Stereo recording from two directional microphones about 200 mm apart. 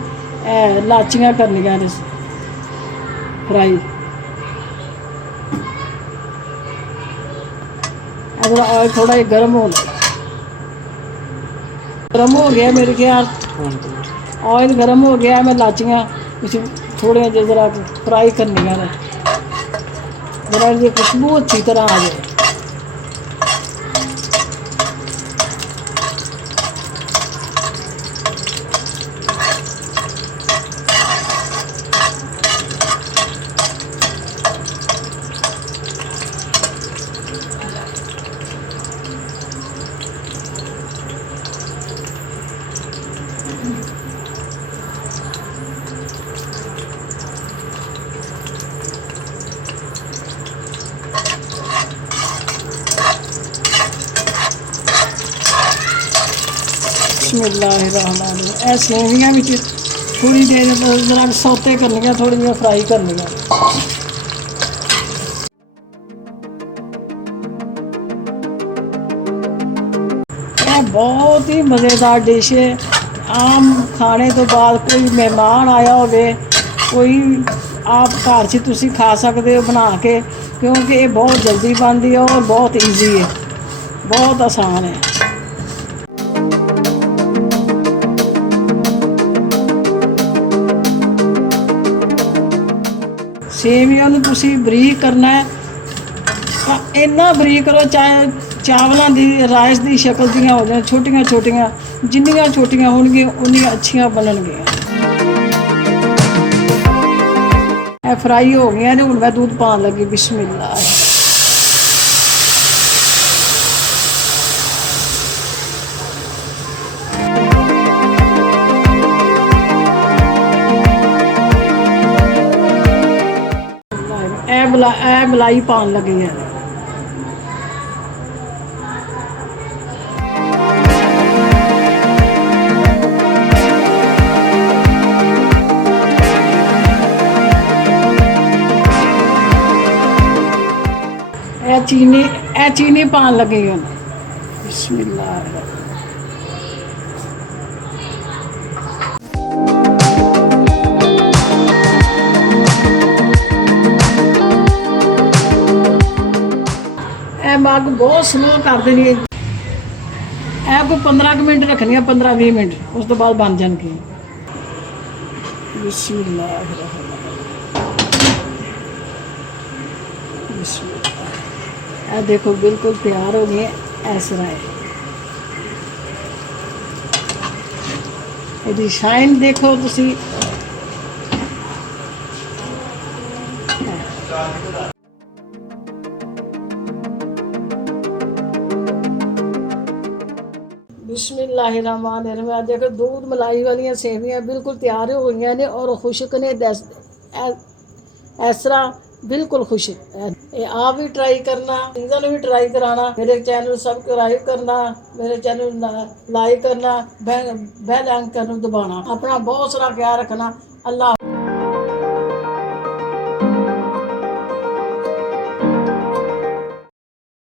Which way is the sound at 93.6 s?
35° left (ahead or behind).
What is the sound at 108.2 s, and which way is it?
A man's voice, 35° left (ahead or behind).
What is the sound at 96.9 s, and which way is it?
A man's voice, 35° left (ahead or behind).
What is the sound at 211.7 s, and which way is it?
Music, centre (ahead or behind).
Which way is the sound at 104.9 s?
Centre (ahead or behind).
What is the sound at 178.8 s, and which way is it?
Speech, 40° left (ahead or behind).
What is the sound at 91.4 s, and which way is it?
Music, centre (ahead or behind).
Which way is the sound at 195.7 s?
20° left (ahead or behind).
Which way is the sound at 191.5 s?
30° left (ahead or behind).